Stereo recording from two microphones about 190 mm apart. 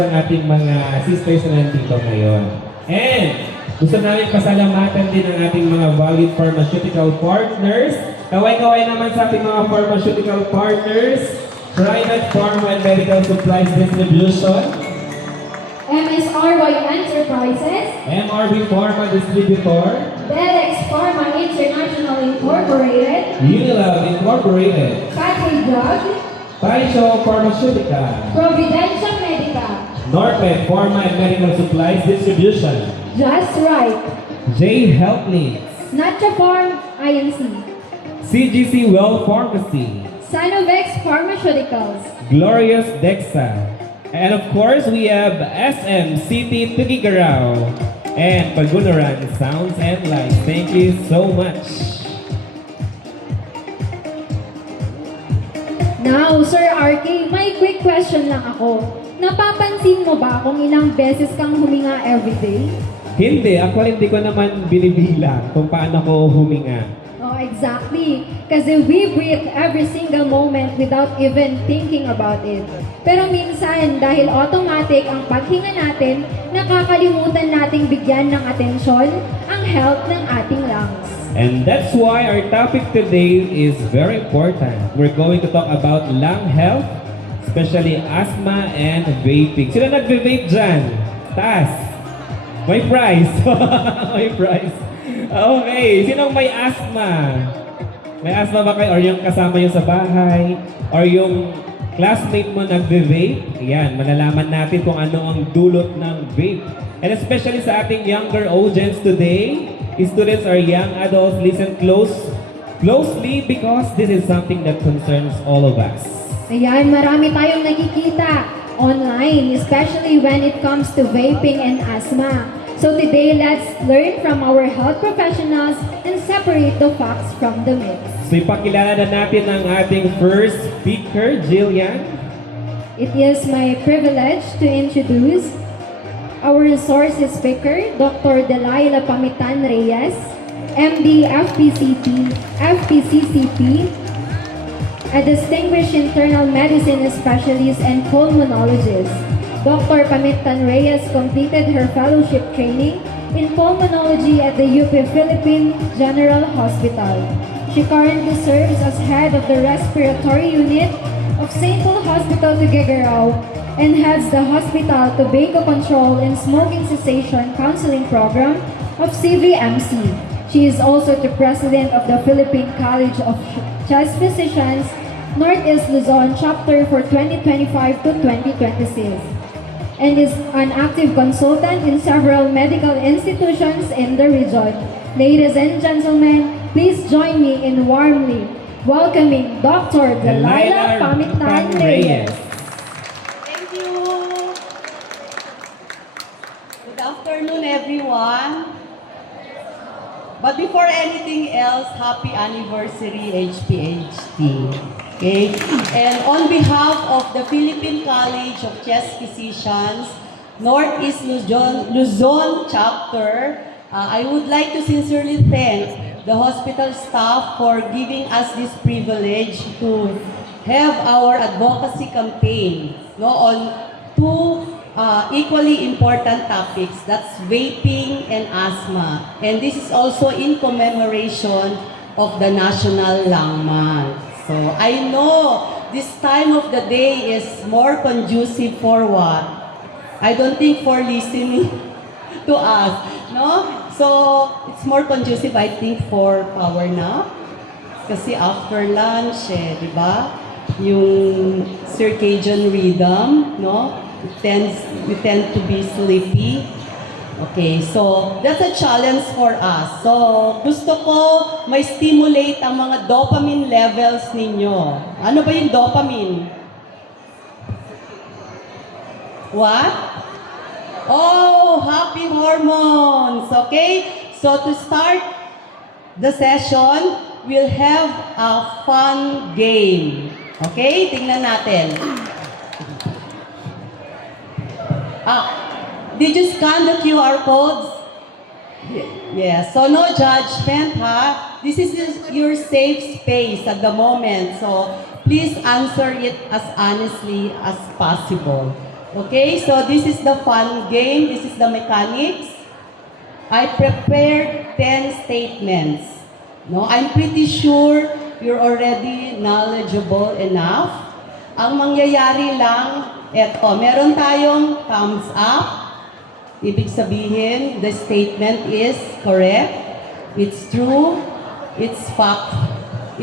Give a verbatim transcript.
ang ating mga sisters na nandito ngayon. And gusto namin pasalamatan din ang ating mga valued pharmaceutical partners. Kaway-kaway naman sa ating mga pharmaceutical partners. Private Pharma and Medical Supplies Distribution. M S R Y Enterprises. M R B Pharma Distributor. Belex Pharma International Incorporated. Unilab Incorporated. Cathay Drug. Taisho Pharmaceutical. Providencia Medica. Norpet Pharma and Medical Supplies Distribution. Just Right. J Health Needs. Natropharm I N C. C G C Well Pharmacy. Sanovex Pharmaceuticals. Glorious Dexa. And of course, we have S M City Tuguegarao and Pagunaran Sounds and Lights. Thank you so much. Now, Sir R K, may quick question lang ako. Napapansin mo ba kung ilang beses kang huminga everyday? Hindi. Ako hindi ko naman binibilang kung paano ko huminga. Oh, exactly. Kasi we breathe every single moment without even thinking about it. Pero minsan, dahil automatic ang paghinga natin, nakakalimutan nating bigyan ng atensyon ang health ng ating lungs. And that's why our topic today is very important. We're going to talk about lung health, especially asthma and vaping. Sila nagve-vape dyan? Taas. May prize. May prize. Okay. Sinong may asthma? May asthma ba kayo? Or yung kasama yung sa bahay? Or yung classmate mo nagve-vape? Ayan, malalaman natin kung ano ang dulot ng vape. And especially sa ating younger audience today, students or young adults, listen close, closely because this is something that concerns all of us. Ayan, marami tayong nakikita online, especially when it comes to vaping and asthma. So today, let's learn from our health professionals and separate the facts from the myths. So ipakilala na natin ang ating first speaker, Jillian. It is my privilege to introduce our resource speaker, Doctor Delilah Pamitan Reyes, M D F P C P, F P C C P, a distinguished internal medicine specialist and pulmonologist. Doctor Pamitan Reyes completed her fellowship training in pulmonology at the U P Philippine General Hospital. She currently serves as head of the respiratory unit of Saint Paul Hospital Tuguegarao and heads the Hospital Tobacco Control and Smoking Cessation Counseling Program of C V M C. She is also the president of the Philippine College of Chest Physicians, Northeast Luzon Chapter for twenty twenty-five to twenty twenty-six. and is an active consultant in several medical institutions in the region. Ladies and gentlemen, please join me in warmly welcoming Doctor Delilah Pamintan-Reyes. Thank you. Good afternoon, everyone. But before anything else, happy anniversary H P H T. Okay? And on behalf of the Philippine College of Chest Physicians, Northeast Luzon, Luzon Chapter, uh, I would like to sincerely thank the hospital staff for giving us this privilege to have our advocacy campaign no, on two uh, equally important topics. That's vaping and asthma. And this is also in commemoration of the National Lung Month. So I know this time of the day is more conducive for what? I don't think for listening to us, no? So it's more conducive, I think, for power nap. Kasi after lunch, eh, di ba? Yung circadian rhythm, no? It tends, we tend to be sleepy. Okay, so that's a challenge for us. So, gusto ko may stimulate ang mga dopamine levels ninyo. Ano ba yung dopamine? What? Oh, happy hormones. Okay? So, to start the session, we'll have a fun game. Okay? Tingnan natin. Ah. Did you scan the Q R codes? Yes. So no judgment, ha? This is your safe space at the moment. So please answer it as honestly as possible. Okay? So this is the fun game. This is the mechanics. I prepared ten statements. No, I'm pretty sure you're already knowledgeable enough. Ang mangyayari lang, eto, meron tayong thumbs up. Ibig sabihin, the statement is correct, it's true, it's fact,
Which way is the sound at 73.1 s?
45° left (ahead or behind).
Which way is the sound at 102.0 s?
45° left (ahead or behind).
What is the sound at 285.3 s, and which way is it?
Speech, 45° left (ahead or behind).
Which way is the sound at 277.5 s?
45° left (ahead or behind).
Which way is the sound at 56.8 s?
45° left (ahead or behind).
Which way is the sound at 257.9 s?
45° left (ahead or behind).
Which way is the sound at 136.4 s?
45° left (ahead or behind).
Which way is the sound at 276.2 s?
45° left (ahead or behind).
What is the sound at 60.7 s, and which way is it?
Speech, 45° left (ahead or behind).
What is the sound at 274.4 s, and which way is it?
A woman's voice, 50° left (ahead or behind).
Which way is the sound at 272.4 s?
45° left (ahead or behind).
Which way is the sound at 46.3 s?
40° left (ahead or behind).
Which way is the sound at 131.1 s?
50° left (ahead or behind).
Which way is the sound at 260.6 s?
40° left (ahead or behind).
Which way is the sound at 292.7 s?
45° left (ahead or behind).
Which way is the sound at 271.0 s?
45° left (ahead or behind).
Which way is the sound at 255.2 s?
45° left (ahead or behind).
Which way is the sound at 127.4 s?
45° left (ahead or behind).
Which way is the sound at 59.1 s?
45° left (ahead or behind).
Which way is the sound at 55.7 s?
45° left (ahead or behind).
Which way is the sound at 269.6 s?
45° left (ahead or behind).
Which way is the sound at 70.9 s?
45° left (ahead or behind).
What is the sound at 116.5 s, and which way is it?
A man's voice, 45° left (ahead or behind).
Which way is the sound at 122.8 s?
45° left (ahead or behind).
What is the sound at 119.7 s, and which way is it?
A man's voice, 45° left (ahead or behind).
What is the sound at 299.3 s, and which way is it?
Speech, 45° left (ahead or behind).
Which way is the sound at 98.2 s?
45° left (ahead or behind).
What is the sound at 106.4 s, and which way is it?
Speech, 45° left (ahead or behind).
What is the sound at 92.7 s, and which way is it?
Speech, 45° left (ahead or behind).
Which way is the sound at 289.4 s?
45° left (ahead or behind).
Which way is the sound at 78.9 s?
50° left (ahead or behind).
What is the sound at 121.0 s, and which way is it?
A man's voice, 45° left (ahead or behind).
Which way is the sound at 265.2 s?
40° left (ahead or behind).